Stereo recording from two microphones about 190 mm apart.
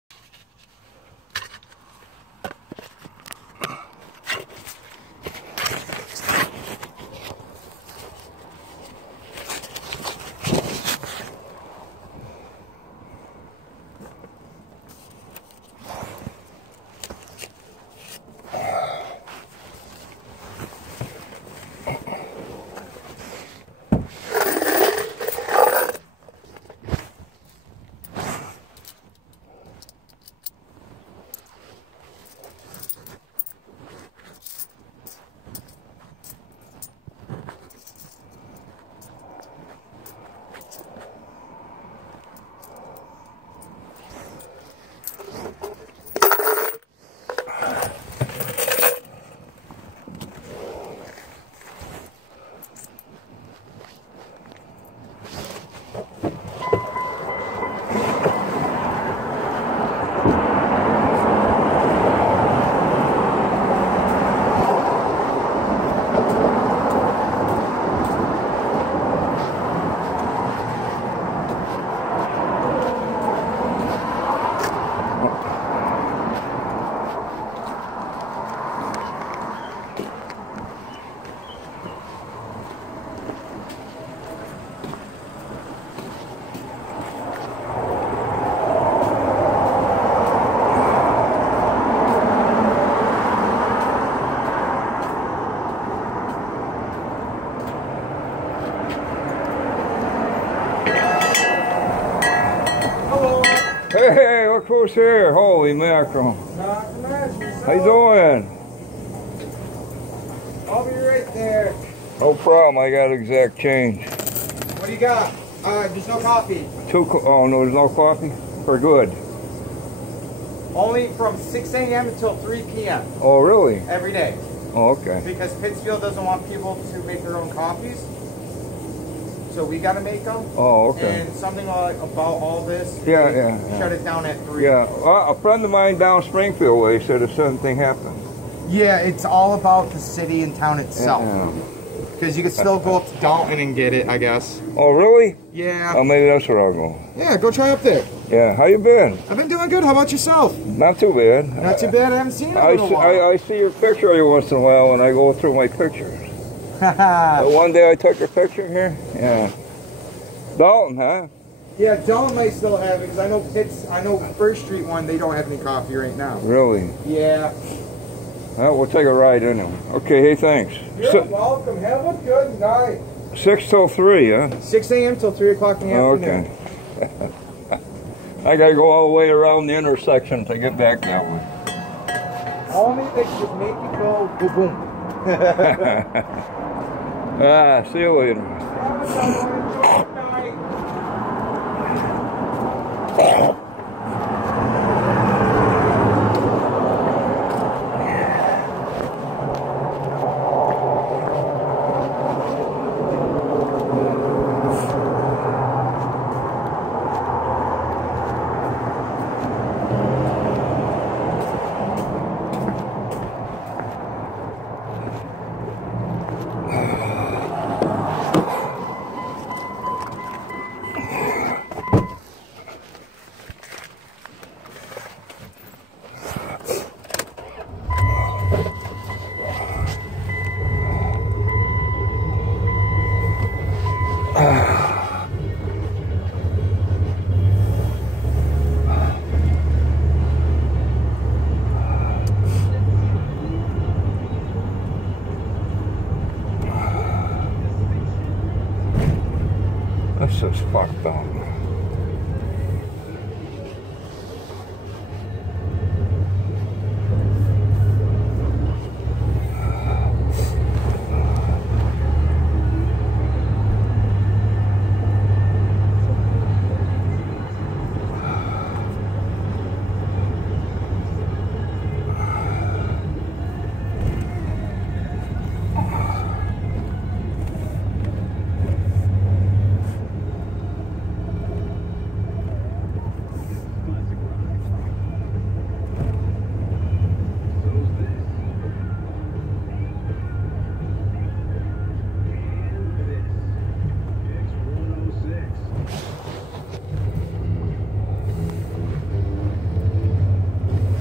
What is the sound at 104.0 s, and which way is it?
Speech, 45° left (ahead or behind).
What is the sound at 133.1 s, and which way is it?
Speech, 45° left (ahead or behind).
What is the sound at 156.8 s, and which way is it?
Speech, 25° left (ahead or behind).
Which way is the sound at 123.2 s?
45° left (ahead or behind).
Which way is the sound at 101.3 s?
45° left (ahead or behind).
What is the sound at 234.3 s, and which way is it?
Music, 65° left (ahead or behind).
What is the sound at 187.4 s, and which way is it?
Speech, 55° left (ahead or behind).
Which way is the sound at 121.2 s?
30° left (ahead or behind).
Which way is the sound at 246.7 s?
50° left (ahead or behind).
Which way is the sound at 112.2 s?
55° left (ahead or behind).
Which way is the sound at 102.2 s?
55° left (ahead or behind).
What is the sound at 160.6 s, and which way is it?
Speech, 45° left (ahead or behind).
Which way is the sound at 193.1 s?
50° left (ahead or behind).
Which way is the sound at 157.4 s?
50° left (ahead or behind).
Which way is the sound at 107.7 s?
45° left (ahead or behind).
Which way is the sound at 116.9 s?
50° left (ahead or behind).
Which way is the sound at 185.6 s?
50° left (ahead or behind).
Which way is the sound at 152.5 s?
45° left (ahead or behind).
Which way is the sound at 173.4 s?
45° left (ahead or behind).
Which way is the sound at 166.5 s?
50° left (ahead or behind).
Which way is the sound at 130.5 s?
45° left (ahead or behind).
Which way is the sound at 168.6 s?
45° left (ahead or behind).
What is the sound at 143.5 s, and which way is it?
Speech, 45° left (ahead or behind).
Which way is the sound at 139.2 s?
35° left (ahead or behind).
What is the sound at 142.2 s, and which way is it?
Speech, 20° left (ahead or behind).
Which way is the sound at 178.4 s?
45° left (ahead or behind).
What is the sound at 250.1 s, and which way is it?
Vehicle, 45° left (ahead or behind).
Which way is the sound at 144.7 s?
60° left (ahead or behind).